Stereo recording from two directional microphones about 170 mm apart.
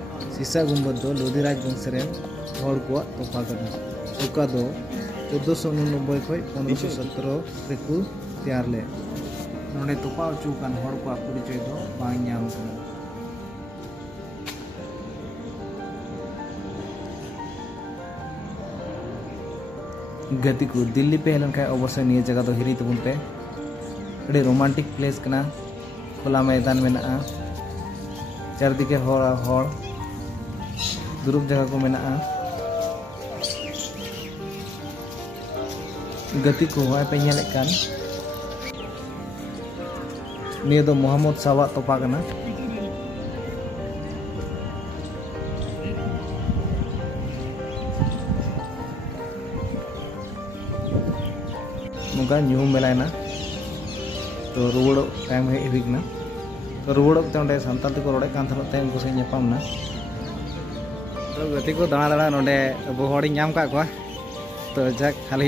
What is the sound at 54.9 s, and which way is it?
Speech, 15° left (ahead or behind).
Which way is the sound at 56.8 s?
20° left (ahead or behind).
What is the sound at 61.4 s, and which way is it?
Speech, 5° right (ahead or behind).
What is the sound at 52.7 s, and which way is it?
Speech, 15° left (ahead or behind).